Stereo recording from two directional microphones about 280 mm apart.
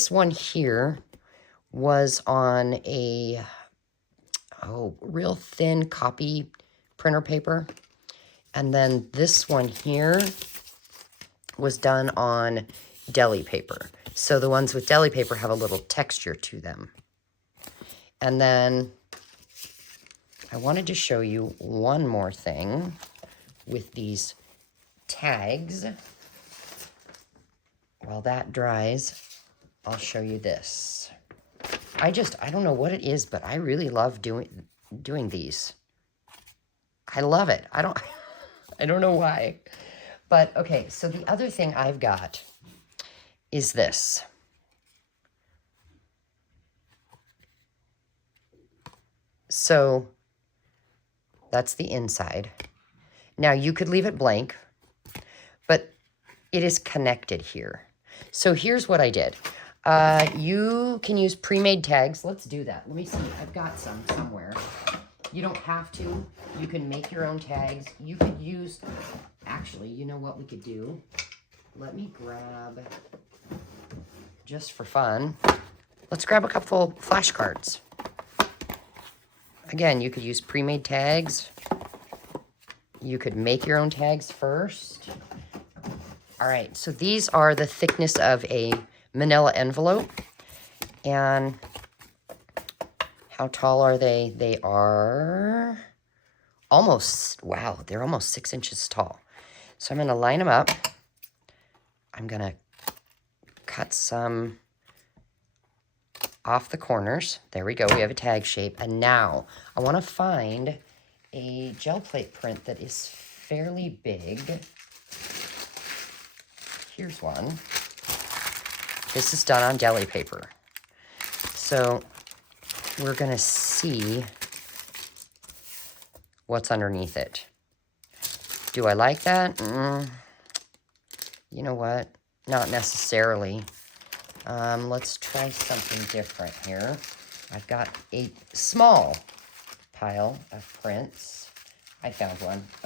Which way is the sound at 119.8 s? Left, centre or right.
Centre.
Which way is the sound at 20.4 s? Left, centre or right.
Left.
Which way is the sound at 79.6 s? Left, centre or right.
Centre.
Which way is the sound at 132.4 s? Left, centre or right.
Centre.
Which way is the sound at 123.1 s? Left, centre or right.
Centre.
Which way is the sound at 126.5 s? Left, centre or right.
Centre.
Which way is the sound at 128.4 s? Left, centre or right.
Centre.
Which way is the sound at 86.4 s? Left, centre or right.
Left.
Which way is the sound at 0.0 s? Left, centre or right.
Left.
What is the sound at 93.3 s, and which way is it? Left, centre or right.
Speech, centre.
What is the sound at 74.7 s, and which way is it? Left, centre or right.
Speech, left.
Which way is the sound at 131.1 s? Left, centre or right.
Centre.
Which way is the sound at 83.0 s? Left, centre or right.
Centre.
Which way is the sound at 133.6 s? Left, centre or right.
Left.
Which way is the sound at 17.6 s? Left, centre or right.
Centre.